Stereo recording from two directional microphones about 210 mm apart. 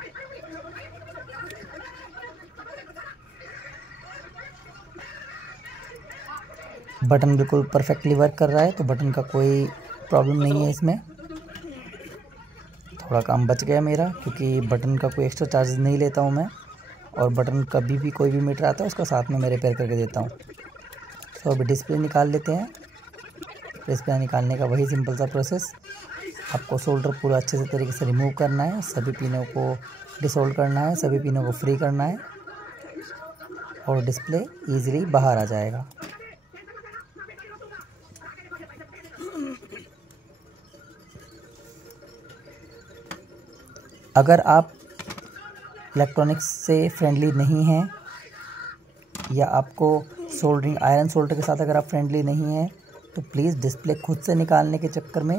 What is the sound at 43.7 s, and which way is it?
Drip, 15° right (ahead or behind).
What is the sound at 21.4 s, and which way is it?
Speech, 15° right (ahead or behind).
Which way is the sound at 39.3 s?
15° left (ahead or behind).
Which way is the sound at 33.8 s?
15° right (ahead or behind).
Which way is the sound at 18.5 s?
15° right (ahead or behind).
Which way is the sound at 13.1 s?
10° right (ahead or behind).